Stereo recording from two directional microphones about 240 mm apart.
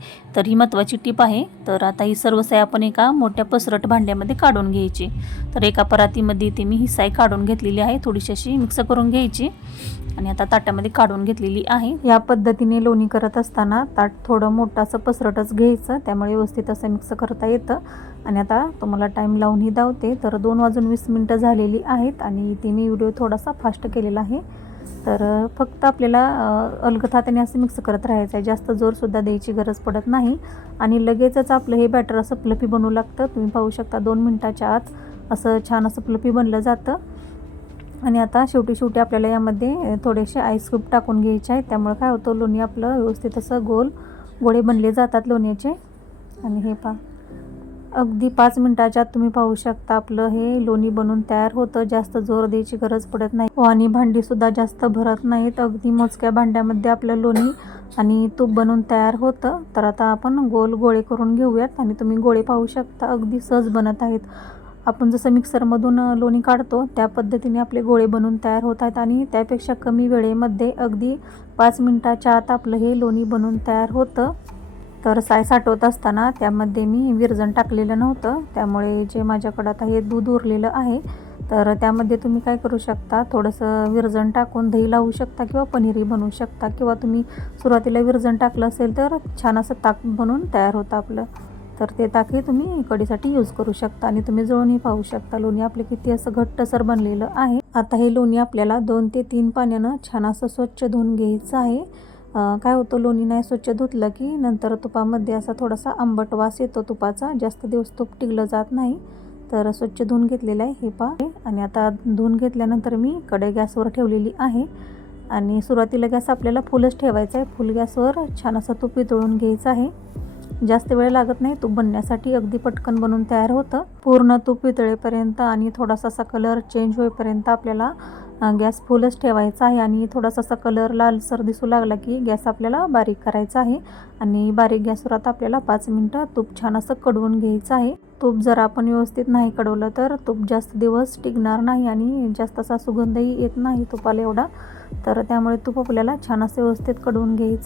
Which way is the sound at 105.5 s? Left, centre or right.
Centre.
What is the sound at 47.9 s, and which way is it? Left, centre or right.
A woman's voice, centre.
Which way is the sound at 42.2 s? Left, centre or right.
Centre.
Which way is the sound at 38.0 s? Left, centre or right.
Centre.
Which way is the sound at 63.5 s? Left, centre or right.
Centre.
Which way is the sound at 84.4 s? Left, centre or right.
Centre.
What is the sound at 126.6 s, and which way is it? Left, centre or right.
A woman's voice, centre.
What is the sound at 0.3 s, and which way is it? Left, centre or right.
A woman's voice, centre.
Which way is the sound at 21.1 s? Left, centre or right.
Centre.